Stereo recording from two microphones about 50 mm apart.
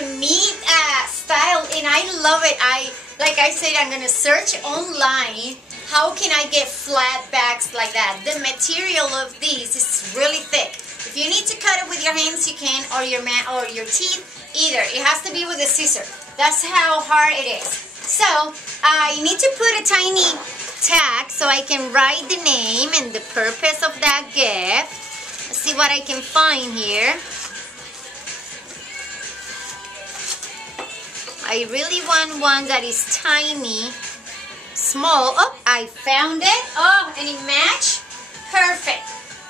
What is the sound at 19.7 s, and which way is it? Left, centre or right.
A child's voice, centre.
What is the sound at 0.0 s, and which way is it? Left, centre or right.
A child's voice, centre.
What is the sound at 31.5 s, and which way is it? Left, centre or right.
A woman's voice, centre.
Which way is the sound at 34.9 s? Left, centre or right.
Centre.